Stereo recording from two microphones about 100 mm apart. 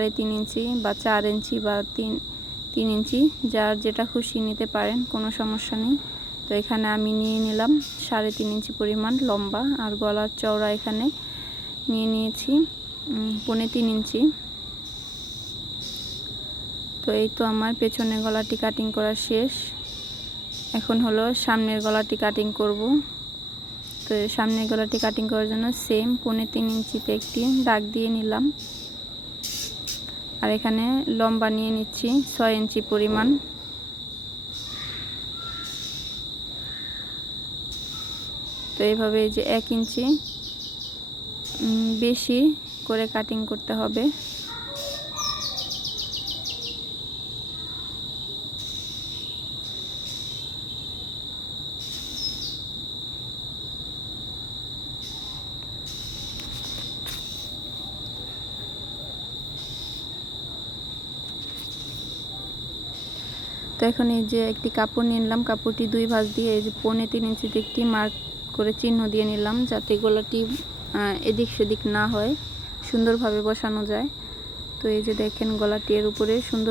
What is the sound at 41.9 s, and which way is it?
Speech, 20° right (ahead or behind).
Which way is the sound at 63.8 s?
20° right (ahead or behind).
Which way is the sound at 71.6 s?
20° right (ahead or behind).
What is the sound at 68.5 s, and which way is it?
Cricket, 20° right (ahead or behind).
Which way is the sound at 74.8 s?
20° right (ahead or behind).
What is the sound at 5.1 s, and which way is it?
Speech, 15° right (ahead or behind).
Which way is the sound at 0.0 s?
25° right (ahead or behind).